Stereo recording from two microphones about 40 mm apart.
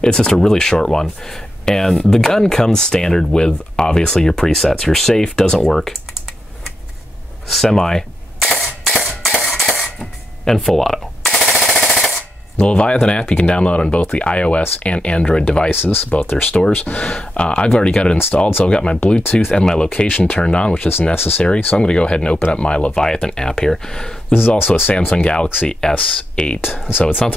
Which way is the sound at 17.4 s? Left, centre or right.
Left.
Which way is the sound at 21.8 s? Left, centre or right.
Left.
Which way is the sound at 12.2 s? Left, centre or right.
Left.